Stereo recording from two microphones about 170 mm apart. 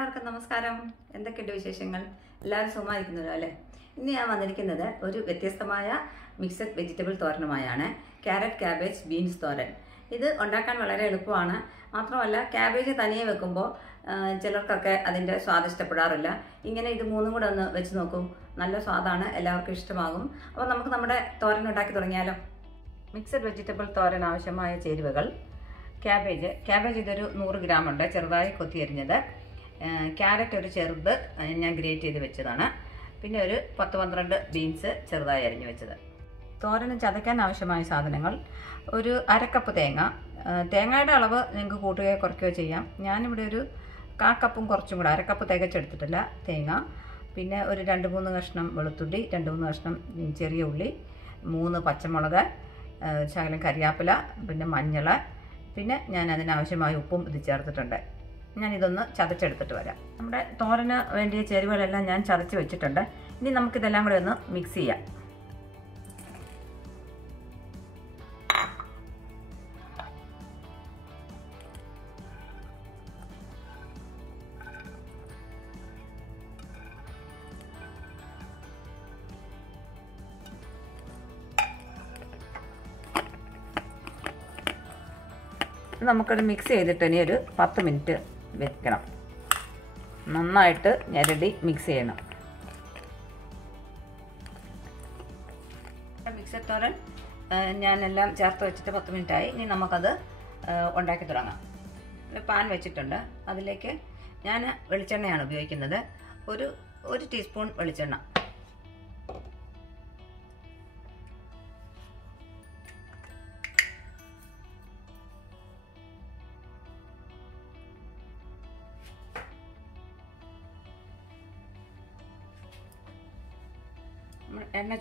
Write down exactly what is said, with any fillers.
എല്ലാവർക്കും നമസ്കാരം. എന്തൊക്കെയുണ്ട് വിശേഷങ്ങൾ? എല്ലാവരും സുഖമായിരിക്കുന്നല്ലോ അല്ലേ? ഇന്ന് ഞാൻ വന്നിരിക്കുന്നത് ഒരു വ്യത്യസ്തമായ mixed vegetable തോരനുമായാണ്. Carrot cabbage beans തോരൻ. ഇത് ഉണ്ടാക്കാൻ വളരെ എളുപ്പമാണ്. മാത്രമല്ല ക്യാബേജ് തനിയെ വെക്കുമ്പോൾ ചിലർക്കൊക്കെ അതിൻ്റെ സ്വാദ് ഇഷ്ടപ്പെടാറില്ല. ഇങ്ങനെ ഇത് മൂന്നും കൂടെ ഒന്ന് വെച്ച് നോക്കും, നല്ല സ്വാദാണ്, എല്ലാവർക്കും ഇഷ്ടമാകും. അപ്പോൾ നമുക്ക് നമ്മുടെ തോരൻ ഉണ്ടാക്കി തുടങ്ങിയാലോ. മിക്സഡ് വെജിറ്റബിൾ തോരൻ ആവശ്യമായ ചേരുവകൾ: ക്യാബേജ് ക്യാബേജ് ഇതൊരു നൂറ് ഗ്രാം ഉണ്ട്, ചെറുതായി കൊത്തിയരിഞ്ഞത്. ക്യാരറ്റ് ഒരു ചെറുത് ഞാൻ ഗ്രേറ്റ് ചെയ്ത് വെച്ചതാണ്. പിന്നെ ഒരു പത്ത് പന്ത്രണ്ട് ബീൻസ് ചെറുതായി അരിഞ്ഞു വെച്ചത്. തോരന് ചതയ്ക്കാൻ ആവശ്യമായ സാധനങ്ങൾ: ഒരു അരക്കപ്പ് തേങ്ങ. തേങ്ങയുടെ അളവ് നിങ്ങൾക്ക് കൂട്ടുകയോ കുറയ്ക്കുകയോ ചെയ്യാം. ഞാനിവിടെ ഒരു കാ കപ്പും കുറച്ചും കൂടെ, അരക്കപ്പ് തികച്ചെടുത്തിട്ടില്ല തേങ്ങ. പിന്നെ ഒരു രണ്ട് മൂന്ന് കഷ്ണം വെളുത്തുള്ളി, രണ്ട് മൂന്ന് കഷ്ണം ചെറിയ ഉള്ളി, മൂന്ന് പച്ചമുളക്, ശകലം കരിയാപ്പില, പിന്നെ മഞ്ഞൾ, പിന്നെ ഞാൻ അതിനാവശ്യമായ ഉപ്പും ഇത് ചേർത്തിട്ടുണ്ട്. ഞാനിതൊന്ന് ചതച്ചെടുത്തിട്ട് വരാം. നമ്മുടെ തോരന് വേണ്ടിയ ചേരുവകളെല്ലാം ഞാൻ ചതച്ച് വെച്ചിട്ടുണ്ട്. ഇനി നമുക്കിതെല്ലാം കൂടെ ഒന്ന് മിക്സ് ചെയ്യാം. നമുക്കത് മിക്സ് ചെയ്തിട്ട് ഇനി ഒരു പത്ത് മിനിറ്റ് വെക്കണം. നന്നായിട്ട് ഞെരടി മിക്സ് ചെയ്യണം. മിക്സഡ് തോരൻ ഞാനെല്ലാം ചേർത്ത് വെച്ചിട്ട് പത്ത് മിനിറ്റായി. ഇനി നമുക്കത് ഉണ്ടാക്കി തുടങ്ങാം. പാൻ വെച്ചിട്ടുണ്ട്. അതിലേക്ക് ഞാൻ വെളിച്ചെണ്ണയാണ് ഉപയോഗിക്കുന്നത്. ഒരു ഒരു ടീസ്പൂൺ വെളിച്ചെണ്ണ. എണ്ണ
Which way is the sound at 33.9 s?
30° left (ahead or behind).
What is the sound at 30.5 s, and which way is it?
Speech, 35° left (ahead or behind).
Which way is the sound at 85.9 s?
5° left (ahead or behind).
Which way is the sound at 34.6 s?
15° left (ahead or behind).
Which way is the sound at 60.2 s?
10° left (ahead or behind).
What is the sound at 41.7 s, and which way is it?
Speech, 25° left (ahead or behind).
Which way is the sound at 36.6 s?
20° left (ahead or behind).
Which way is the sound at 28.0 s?
35° left (ahead or behind).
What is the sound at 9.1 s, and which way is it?
Speech, 5° left (ahead or behind).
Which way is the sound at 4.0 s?
5° left (ahead or behind).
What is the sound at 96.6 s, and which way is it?
A woman's voice, 50° right (ahead or behind).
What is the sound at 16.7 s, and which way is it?
Speech, 5° left (ahead or behind).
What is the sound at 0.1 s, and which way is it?
Speech, 5° left (ahead or behind).